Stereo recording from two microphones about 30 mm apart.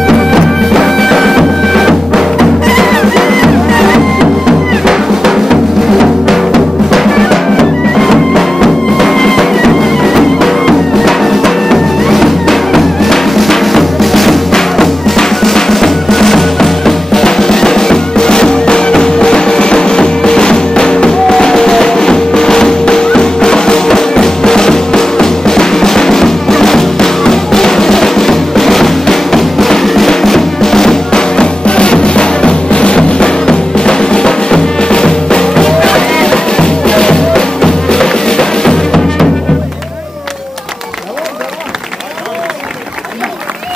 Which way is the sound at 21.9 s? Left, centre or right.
Centre.